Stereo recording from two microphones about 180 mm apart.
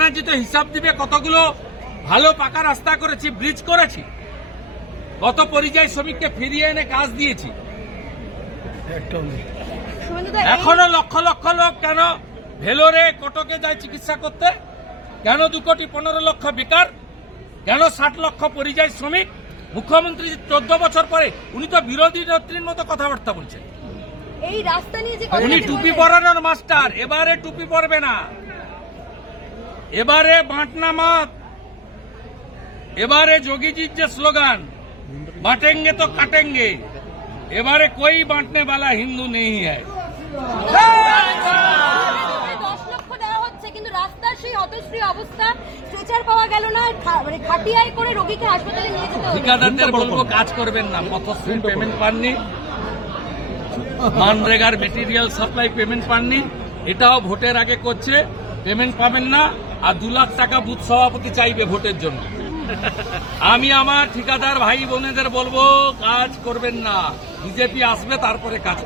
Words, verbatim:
তো হিসাব দিবে কতগুলো ভালো পাকা রাস্তা করেছি, ব্রিজ করেছি, কত পরিযায়ী শ্রমিককে ফিরিয়ে এনে কাজ দিয়েছি। এখনো লক্ষ লক্ষ লোক কেন ভেলোরে কটকে যায় চিকিৎসা করতে? কেন দু কোটি পনেরো লক্ষ বেকার? কেন ষাট লক্ষ পরিযায়ী শ্রমিক? মুখ্যমন্ত্রী চোদ্দ বছর পরে উনি তো বিরোধী নেত্রীর মতো কথাবার্তা বলছেন। এই রাস্তা নিয়ে যে উনি টুপি পরানোর মাস্টার, এবারে টুপি পরবে না, এবারে বাঁটনা মত, এবারে যোগীজির যে স্লোগান বাঁটেঙ্গে তো কাটেঙ্গে, এবারে कोई बांटने वाला हिंदू नहीं है। দশ লক্ষ দেওয়া হচ্ছে কিন্তু রাস্তার সেই হতশ্রী অবস্থা, স্ট্রেচার পাওয়া গেল না, মানে খাটিয়ায় করে রোগীকে হাসপাতালে নিয়ে যেতে হবে। ঠিকাদারদের বলবো কাজ করবেন না, পথশ্রী পেমেন্ট পাননি, মানরেগার মেটেরিয়াল সাপ্লাই পেমেন্ট পাননি, এটাও ভোটের আগে করছে, পেমেন্ট পাবেন না। আর দু লাখ টাকা বুথ সভাপতি চাইবে ভোটের জন্য। আমি আমার ঠিকাদার ভাই বোনেদের বলবো কাজ করবেন না, বিজেপি আসবে তারপরে কাজ।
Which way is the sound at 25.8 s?
25° left (ahead or behind).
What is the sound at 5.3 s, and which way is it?
A man's voice, 30° left (ahead or behind).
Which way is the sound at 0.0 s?
20° left (ahead or behind).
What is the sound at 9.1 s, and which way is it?
Speech, 50° right (ahead or behind).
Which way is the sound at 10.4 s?
20° left (ahead or behind).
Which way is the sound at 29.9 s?
20° left (ahead or behind).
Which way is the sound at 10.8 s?
30° left (ahead or behind).